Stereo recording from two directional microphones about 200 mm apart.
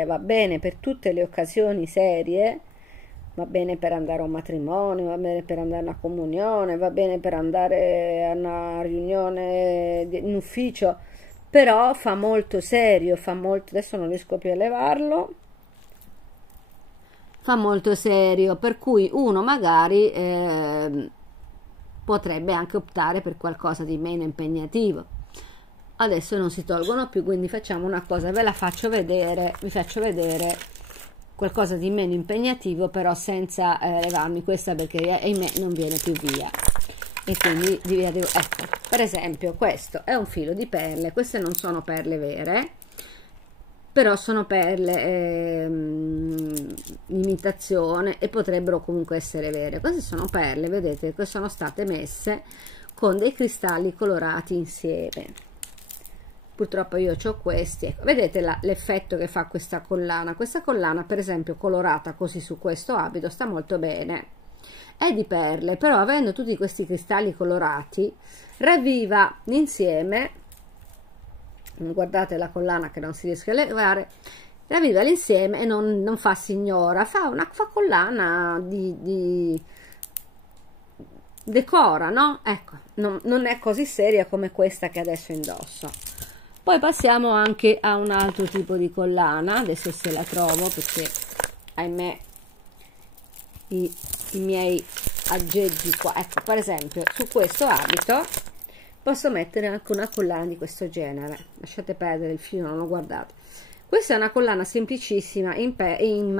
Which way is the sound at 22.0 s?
20° right (ahead or behind).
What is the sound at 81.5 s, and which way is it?
Speech, 20° right (ahead or behind).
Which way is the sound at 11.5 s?
10° right (ahead or behind).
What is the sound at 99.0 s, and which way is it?
Speech, 15° right (ahead or behind).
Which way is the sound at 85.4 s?
25° right (ahead or behind).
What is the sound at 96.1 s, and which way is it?
Speech, 20° right (ahead or behind).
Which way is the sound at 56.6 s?
20° right (ahead or behind).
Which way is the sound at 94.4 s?
25° right (ahead or behind).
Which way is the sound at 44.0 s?
20° right (ahead or behind).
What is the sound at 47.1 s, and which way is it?
A woman's voice, 20° right (ahead or behind).